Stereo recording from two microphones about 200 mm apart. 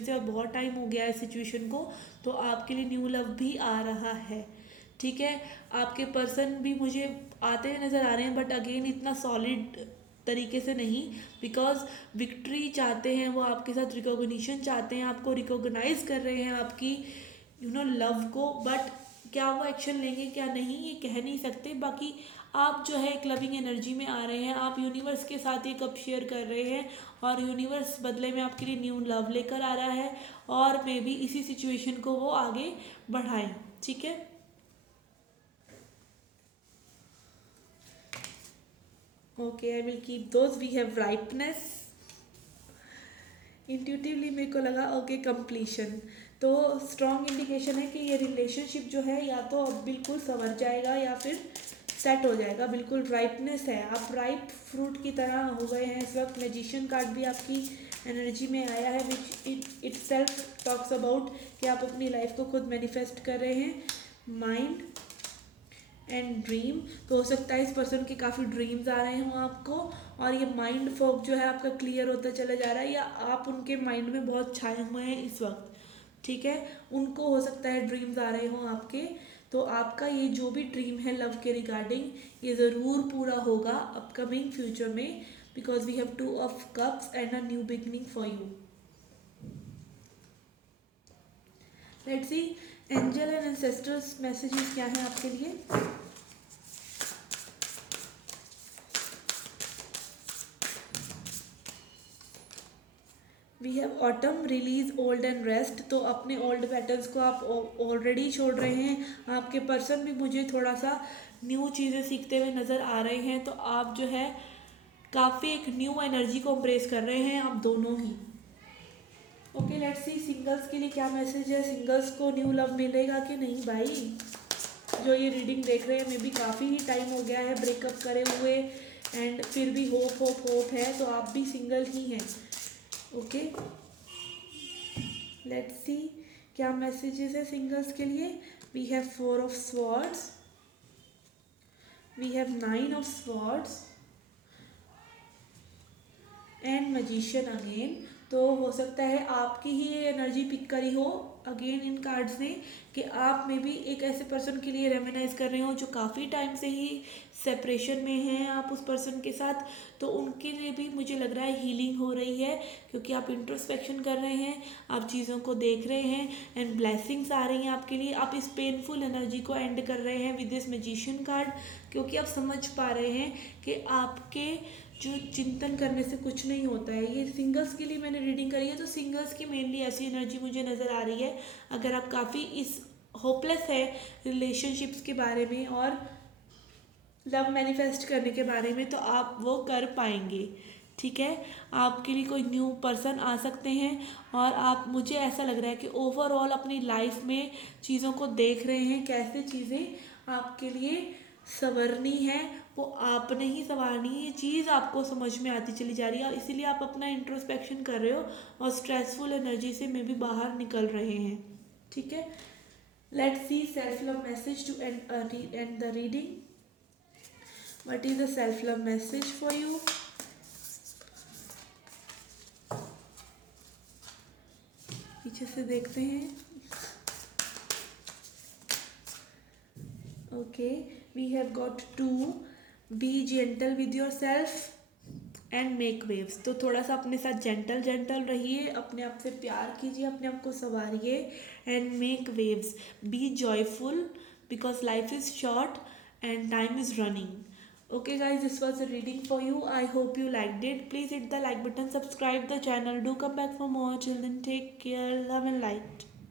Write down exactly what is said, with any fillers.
से अब बहुत टाइम हो गया है सिचुएशन को, तो आपके लिए न्यू लव भी आ रहा है, ठीक है। आपके पर्सन भी मुझे आते हुए नज़र आ रहे हैं, बट अगेन इतना सॉलिड तरीके से नहीं, बिकॉज विक्ट्री चाहते हैं वो आपके साथ, रिकॉग्निशन चाहते हैं, आपको रिकॉग्नाइज कर रहे हैं आपकी यू नो लव को, बट क्या वो एक्शन लेंगे क्या नहीं ये कह नहीं सकते। बाकी आप जो है एक लविंग एनर्जी में आ रहे हैं, आप यूनिवर्स के साथ ये कप शेयर कर रहे हैं और यूनिवर्स बदले में आपके लिए न्यू लव लेकर आ रहा है, और मे बी इसी सिचुएशन को वो आगे बढ़ाएं, ठीक है। Okay, I will keep those. We have rightness. Intuitively मेरे को लगा ओके कंप्लीशन, तो स्ट्रॉन्ग इंडिकेशन है कि ये रिलेशनशिप जो है या तो अब बिल्कुल संवर जाएगा या फिर सेट हो जाएगा। बिल्कुल राइपनेस है, आप राइप फ्रूट की तरह हो गए हैं इस वक्त। मैजिशियन कार्ड भी आपकी एनर्जी में आया है, which it it self talks about कि आप अपनी लाइफ को खुद मैनिफेस्ट कर रहे हैं। माइंड एंड ड्रीम, तो हो सकता है इस पर्सन के काफ़ी ड्रीम्स आ रहे हों आपको, और ये माइंड फॉग जो है आपका क्लियर होता चला जा रहा है, या आप उनके माइंड में बहुत छाए हुए हैं इस वक्त, ठीक है। उनको हो सकता है ड्रीम्स आ रहे हों आपके, तो आपका ये जो भी ड्रीम है लव के रिगार्डिंग ये ज़रूर पूरा होगा अपकमिंग फ्यूचर में, because we have two of cups and a new beginning for you. Let's see angel and ancestors messages क्या हैं आपके लिए। We have autumn, release old and rest, तो अपने ओल्ड पैटर्न्स को आप ऑलरेडी छोड़ रहे हैं। आपके पर्सन भी मुझे थोड़ा सा न्यू चीज़ें सीखते हुए नज़र आ रहे हैं, तो आप जो है काफ़ी एक न्यू एनर्जी को एम्ब्रेस कर रहे हैं आप दोनों ही। ओके, लेट्स सी सिंगल्स के लिए क्या मैसेज है। सिंगल्स को न्यू लव मिलेगा कि नहीं भाई? जो ये रीडिंग देख रहे हैं मे बी काफ़ी ही टाइम हो गया है ब्रेकअप करे हुए, एंड फिर भी होप होप होप है, तो आप भी सिंगल ही हैं। ओके, लेट्स सी क्या मैसेजेस है सिंगल्स के लिए। We have four of swords, we have nine of swords and magician again. तो हो सकता है आपकी ही ये एनर्जी पिक करी हो अगेन इन कार्ड्स ने, कि आप में भी एक ऐसे पर्सन के लिए रेमिनाइज कर रहे हो जो काफ़ी टाइम से ही सेपरेशन में हैं आप उस पर्सन के साथ, तो उनके लिए भी मुझे लग रहा है हीलिंग हो रही है, क्योंकि आप इंट्रोस्पेक्शन कर रहे हैं, आप चीज़ों को देख रहे हैं, एंड ब्लेसिंग्स आ रही हैं आपके लिए। आप इस पेनफुल एनर्जी को एंड कर रहे हैं विद दिस मैजिशियन कार्ड, क्योंकि आप समझ पा रहे हैं कि आपके जो चिंतन करने से कुछ नहीं होता है। ये सिंगल्स के लिए मैंने रीडिंग करी है, तो सिंगल्स की मेनली ऐसी एनर्जी मुझे नज़र आ रही है। अगर आप काफ़ी इस होपलेस है रिलेशनशिप्स के बारे में और लव मैनिफेस्ट करने के बारे में, तो आप वो कर पाएंगे, ठीक है। आपके लिए कोई न्यू पर्सन आ सकते हैं, और आप, मुझे ऐसा लग रहा है कि ओवरऑल अपनी लाइफ में चीज़ों को देख रहे हैं, कैसे चीज़ें आपके लिए संवरनी है, वो आपने ही संवारनी है। ये चीज़ आपको समझ में आती चली जा रही है, इसीलिए आप अपना इंट्रोस्पेक्शन कर रहे हो और स्ट्रेसफुल एनर्जी से में भी बाहर निकल रहे हैं, ठीक है। Let's see self love message to and and the reading. What is the self love message for you? पीछे से देखते हैं। Okay, we have got to be gentle with your self and make waves, तो थोड़ा सा अपने साथ gentle gentle रहिए, अपने आप से प्यार कीजिए, अपने आप को संवारिए, and make waves. B joyful because life is short and time is running. Okay guys, this was a reading for you. I hope you liked it. Please hit the like button, subscribe the channel, do come back for more. Till then, take care, love and light.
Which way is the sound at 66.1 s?
55° left (ahead or behind).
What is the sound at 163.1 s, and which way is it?
A woman's voice, 30° left (ahead or behind).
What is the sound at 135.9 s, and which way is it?
A woman's voice, 50° left (ahead or behind).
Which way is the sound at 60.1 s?
55° left (ahead or behind).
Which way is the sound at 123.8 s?
20° left (ahead or behind).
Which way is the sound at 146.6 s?
55° left (ahead or behind).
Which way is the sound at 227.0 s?
15° left (ahead or behind).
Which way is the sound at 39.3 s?
55° left (ahead or behind).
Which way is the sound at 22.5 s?
30° left (ahead or behind).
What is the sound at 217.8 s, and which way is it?
Speech, 60° left (ahead or behind).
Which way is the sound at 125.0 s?
55° left (ahead or behind).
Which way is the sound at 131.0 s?
60° left (ahead or behind).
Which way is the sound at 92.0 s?
50° left (ahead or behind).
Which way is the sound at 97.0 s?
30° left (ahead or behind).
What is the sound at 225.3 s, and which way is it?
A woman's voice, 45° left (ahead or behind).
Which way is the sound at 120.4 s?
55° left (ahead or behind).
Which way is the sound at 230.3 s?
55° left (ahead or behind).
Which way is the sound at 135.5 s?
50° left (ahead or behind).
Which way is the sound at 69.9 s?
55° left (ahead or behind).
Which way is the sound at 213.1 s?
55° left (ahead or behind).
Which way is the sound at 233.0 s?
50° left (ahead or behind).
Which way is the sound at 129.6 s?
55° left (ahead or behind).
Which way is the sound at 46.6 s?
55° left (ahead or behind).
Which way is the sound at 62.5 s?
55° left (ahead or behind).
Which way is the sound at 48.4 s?
55° left (ahead or behind).